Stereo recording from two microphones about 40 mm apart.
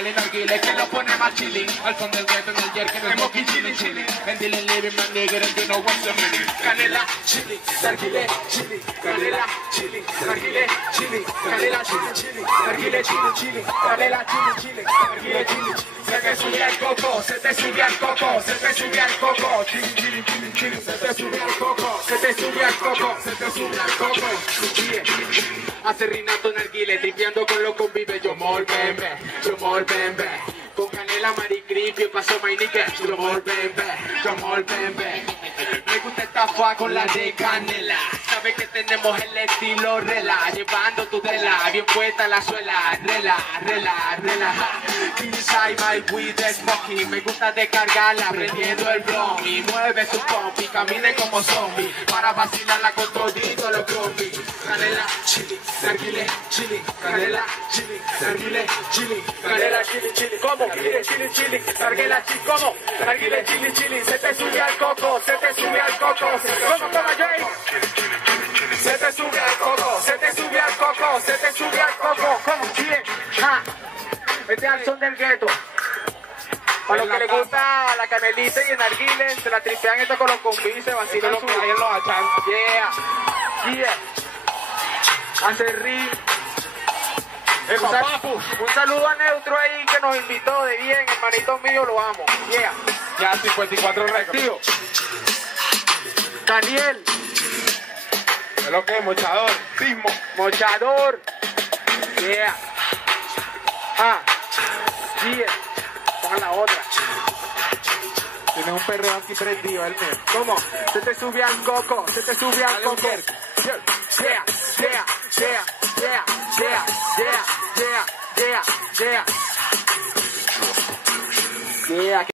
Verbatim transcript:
El narguile que lo pone más chilling. Al fondo del gueto en el jerk que no smoking chilling chilling. And dealing living my nigga and you know what's the meaning. Canela chilling, narguile chilling. Canela chilling, narguile chilling. Canela chilling chilling. Narguile chilling chilling. Canela chilling chilling. Narguile chilling chilling. Se te sube al coco, se te sube al coco, se te sube al coco. Chilling chilling chilling chilling. Se te sube al coco, se te sube al coco, se te sube al coco. Acerrinato narguile, tripeando con los convives. Yo mol bembe, yo mol bembe. Con canela, maricripio, paso mainique. Yo mol bembe, yo mol bembe. Me gusta esta fua con la de canela. Sabes que tenemos el estilo rela. Llevando tu tela, bien puesta la suela. Rela, rela, rela. Inside my weed smoking. Me gusta descargarla, prendiendo el blon. Y mueve su compi, camine como zombie. Para vacilarla con todito los combi. Canela, chili, narguile, chili. Canela, chili, narguile, chili. Canela, chili, chili. ¿Cómo? Chili, chili, chili. Narguila, chili, ¿cómo? Narguile, chili, chili. Se te sube al coco, se te sube al coco. ¿Cómo, cómo, Jay? Se te sube al coco, se te sube al coco, se te sube al coco. ¿Cómo? Chile. Ja. Este es el son del gueto. Para los que les gusta la canelita y el narguile, se la tripean esto con los combis, se vacilan su vida en los achan. Yeah. Yeah. Acerrín. Un, sal un saludo a Neutro ahí que nos invitó de bien, hermanito mío, lo amo. Yeah. Ya cincuenta y cuatro récords. Daniel. Es lo que es, mochador. Sismo. Mochador. Yeah. Ah. Yeah. Pongan la otra. Tienes un perro aquí prendido, el mío. ¿Cómo? Se te sube al coco, se te sube al coco. Yeah, yeah, yeah, yeah, yeah, yeah, yeah, yeah, yeah, yeah. Yeah.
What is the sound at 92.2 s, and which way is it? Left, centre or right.
Music, left.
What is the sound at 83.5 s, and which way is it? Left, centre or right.
Speech, left.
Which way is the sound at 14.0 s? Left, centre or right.
Left.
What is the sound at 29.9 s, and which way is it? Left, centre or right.
Speech, left.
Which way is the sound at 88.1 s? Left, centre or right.
Left.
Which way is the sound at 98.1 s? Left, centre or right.
Left.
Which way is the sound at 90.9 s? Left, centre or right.
Left.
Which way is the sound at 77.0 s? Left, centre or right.
Left.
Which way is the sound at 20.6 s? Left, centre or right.
Left.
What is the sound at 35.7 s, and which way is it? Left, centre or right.
Music, left.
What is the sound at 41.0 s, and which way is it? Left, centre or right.
Music, centre.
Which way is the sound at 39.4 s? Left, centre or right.
Left.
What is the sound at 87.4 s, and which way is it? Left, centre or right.
Music, left.